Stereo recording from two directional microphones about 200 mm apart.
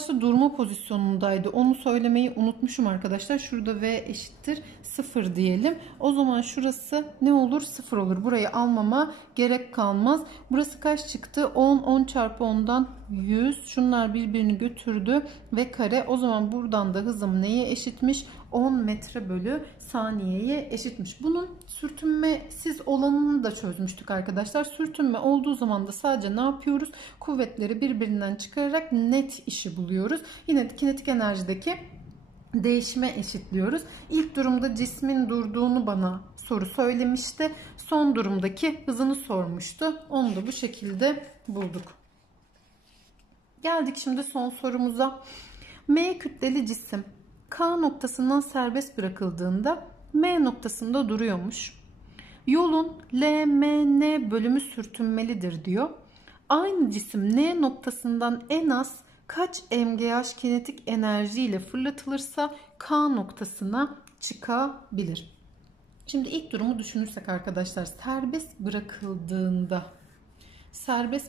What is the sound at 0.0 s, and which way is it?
A woman's voice, 30° right (ahead or behind).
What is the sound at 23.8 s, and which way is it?
A woman's voice, 20° right (ahead or behind).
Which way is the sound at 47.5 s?
15° right (ahead or behind).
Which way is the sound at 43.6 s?
15° right (ahead or behind).